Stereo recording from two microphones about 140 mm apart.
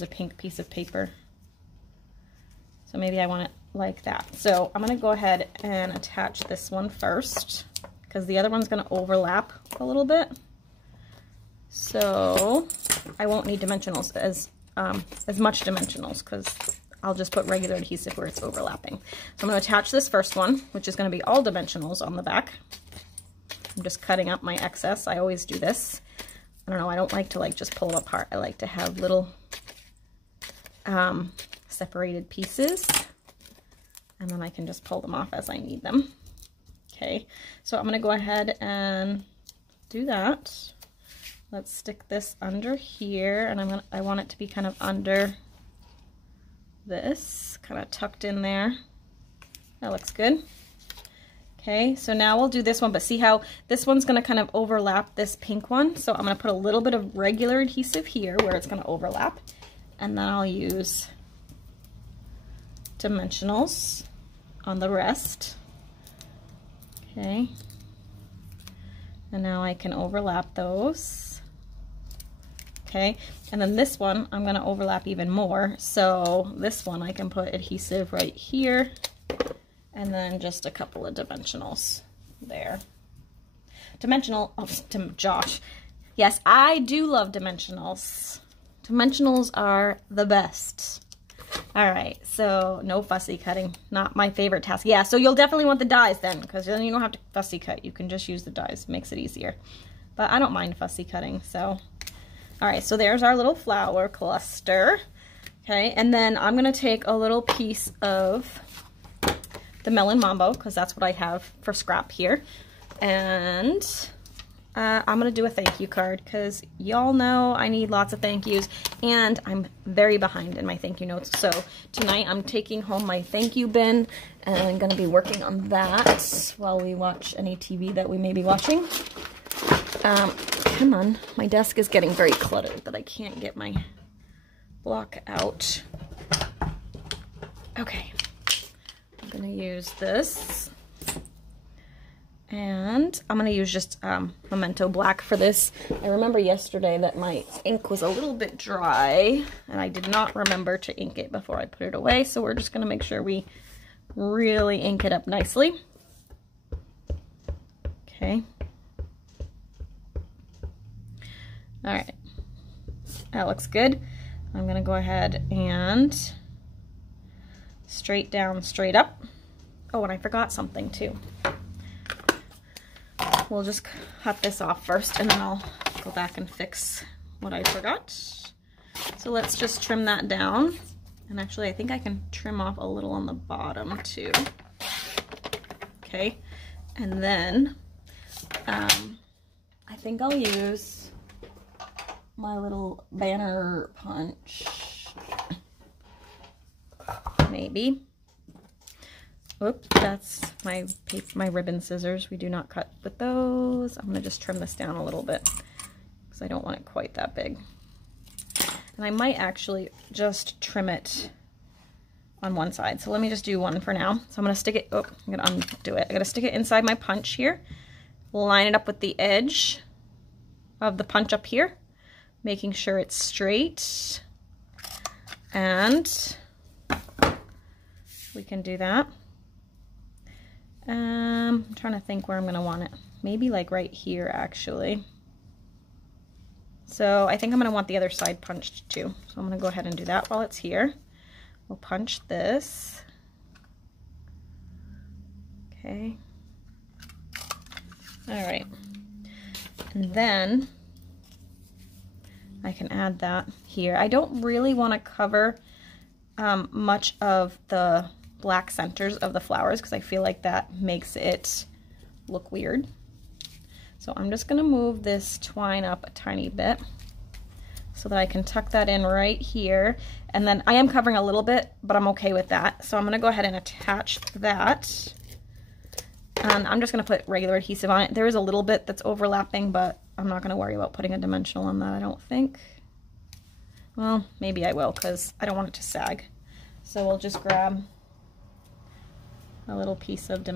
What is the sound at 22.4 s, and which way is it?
Speech, 15° left (ahead or behind).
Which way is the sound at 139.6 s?
Centre (ahead or behind).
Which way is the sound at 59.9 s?
30° left (ahead or behind).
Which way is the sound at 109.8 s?
30° left (ahead or behind).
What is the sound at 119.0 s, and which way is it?
Speech, 20° left (ahead or behind).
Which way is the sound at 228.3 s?
15° left (ahead or behind).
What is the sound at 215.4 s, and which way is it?
Speech, 10° right (ahead or behind).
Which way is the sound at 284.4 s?
5° left (ahead or behind).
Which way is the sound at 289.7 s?
15° left (ahead or behind).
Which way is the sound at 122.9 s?
20° right (ahead or behind).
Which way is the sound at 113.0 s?
75° left (ahead or behind).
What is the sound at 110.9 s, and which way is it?
A woman's voice, 20° left (ahead or behind).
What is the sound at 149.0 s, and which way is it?
Speech, 20° left (ahead or behind).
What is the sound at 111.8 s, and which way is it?
Speech, 20° left (ahead or behind).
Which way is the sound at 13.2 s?
25° left (ahead or behind).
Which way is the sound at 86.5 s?
30° left (ahead or behind).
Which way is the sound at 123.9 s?
90° right.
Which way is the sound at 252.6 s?
15° left (ahead or behind).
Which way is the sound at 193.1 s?
85° right.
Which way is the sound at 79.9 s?
50° left (ahead or behind).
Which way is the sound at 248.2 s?
5° left (ahead or behind).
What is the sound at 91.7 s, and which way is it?
A woman's voice, 40° left (ahead or behind).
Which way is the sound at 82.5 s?
60° left (ahead or behind).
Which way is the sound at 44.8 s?
10° left (ahead or behind).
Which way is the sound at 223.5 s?
Centre (ahead or behind).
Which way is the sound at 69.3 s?
25° left (ahead or behind).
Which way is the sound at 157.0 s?
10° right (ahead or behind).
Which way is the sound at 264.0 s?
30° left (ahead or behind).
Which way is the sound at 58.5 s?
40° left (ahead or behind).